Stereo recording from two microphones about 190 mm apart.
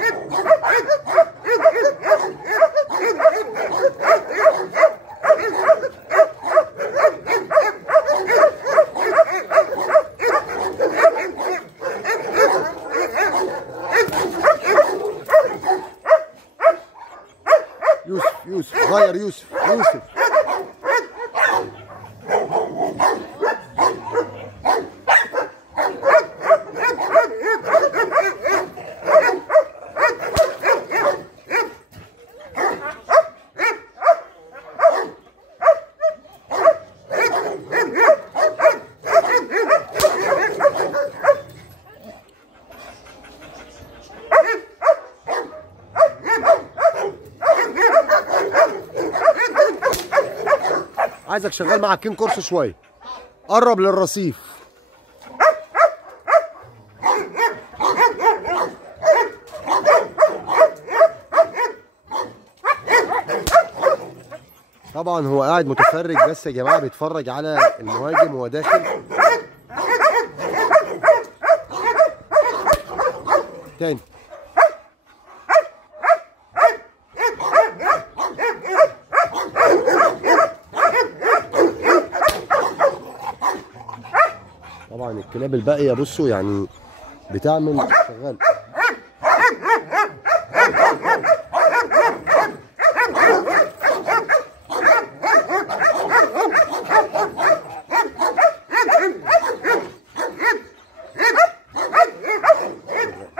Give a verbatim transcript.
يوسف يوسف غير يوسف يوسف عايزك شغال مع الكين كورس شويه. قرب للرصيف. طبعا هو قاعد متفرج بس يا جماعه، بيتفرج على المهاجم وهو داخل. تاني طبعا الكلاب الباقيه بصوا يعني بتعمل شغال.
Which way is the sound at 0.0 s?
50° right (ahead or behind).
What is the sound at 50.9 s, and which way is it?
A man's voice, 10° right (ahead or behind).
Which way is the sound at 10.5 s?
55° right (ahead or behind).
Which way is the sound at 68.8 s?
45° right (ahead or behind).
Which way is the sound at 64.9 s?
5° right (ahead or behind).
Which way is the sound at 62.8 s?
45° right (ahead or behind).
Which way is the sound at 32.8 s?
20° right (ahead or behind).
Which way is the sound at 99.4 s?
60° right (ahead or behind).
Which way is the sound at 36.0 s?
55° right (ahead or behind).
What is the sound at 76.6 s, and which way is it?
Dog, 40° right (ahead or behind).